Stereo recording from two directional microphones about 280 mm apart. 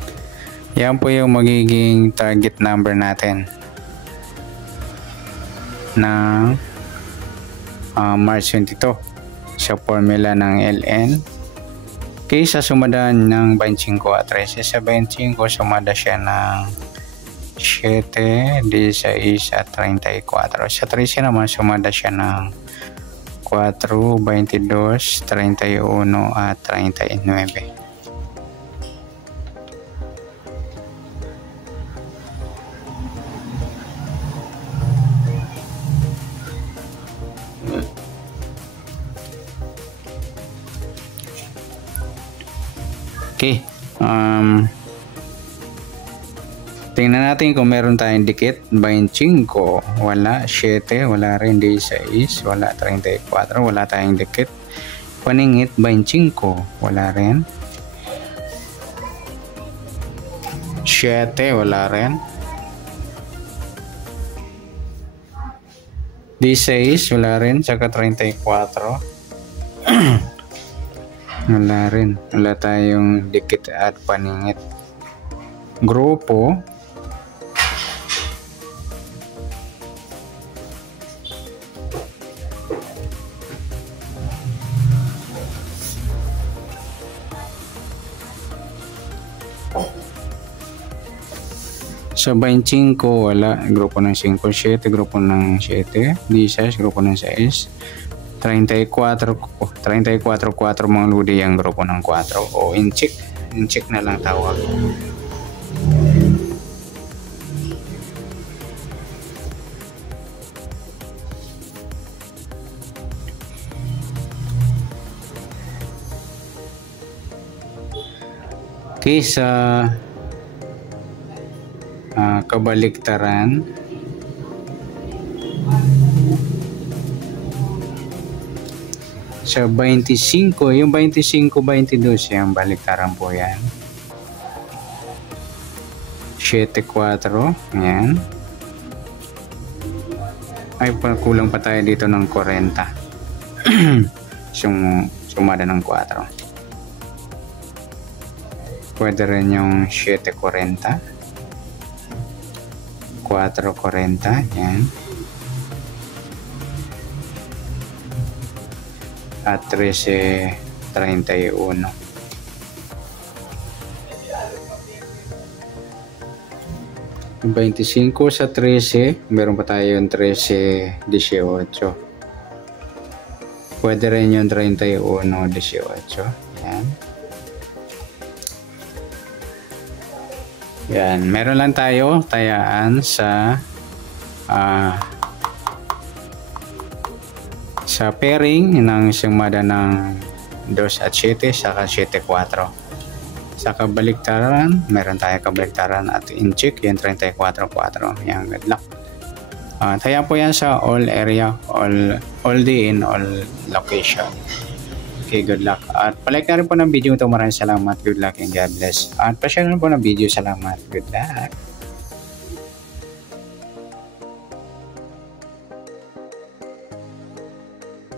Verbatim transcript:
Yan po yung magiging target number natin ng uh, March twenty-two sa formula ng L N. Okay, sa sumadaan ng twenty-five at thirteen sa twenty-five, sumada siya ng seven, sixteen at thirty-four. Sa thirteen naman, sumada siya ng four, twenty-two, thirty-one at thirty-nine. Okay, um, tingnan natin kung meron tayong dikit. twenty-five, wala. seven, wala rin. sixteen, wala. thirty-four, wala tayong dikit. Paningit, twenty-five, wala rin. seven, wala rin. sixteen, wala rin. Saka thirty-four. Wala rin. Wala tayong dikit at paningit. Grupo. Sa twenty-five, wala. Grupo ng five, seven, grupo ng seven, sixteen, grupo ng six, thirty-four, thirty-four, four mga ludi ang grupo ng four o incheck, incheck na lang tawag. Okay, sa uh, kabaliktaran, sa twenty-five, yung twenty-five, twenty-two, yung baliktaran po yan. seven, four, yan. Ay, kulang pa tayo dito ng forty. Sum sumada ng four. Pwede rin yung seven, forty. four, forty, yan. At thirteen, thirty-one. twenty-five sa thirteen, meron pa tayo yung thirteen, eighteen. Pwede rin yung thirty-one, eighteen. Yan. Yan. Meron lang tayo tayaan sa uh, sa pairing ng sumada ng two at seven saka seven, four. Sa kabaliktaran, meron tayo kabaliktaran at incheck yung thirty-four, four. Yan, good luck. Uh, kaya po yan sa all area, all, all day in all location. Okay, good luck. At palike na rin po ng video ito. Maraming salamat. Good luck and God bless. At pa-share na po ng video. Salamat. Good luck.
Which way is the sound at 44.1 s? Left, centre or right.
Right.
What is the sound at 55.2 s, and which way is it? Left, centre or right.
Speech, right.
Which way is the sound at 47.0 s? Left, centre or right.
Right.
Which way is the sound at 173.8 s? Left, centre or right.
Centre.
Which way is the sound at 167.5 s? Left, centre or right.
Centre.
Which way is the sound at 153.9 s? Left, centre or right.
Right.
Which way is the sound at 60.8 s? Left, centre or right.
Right.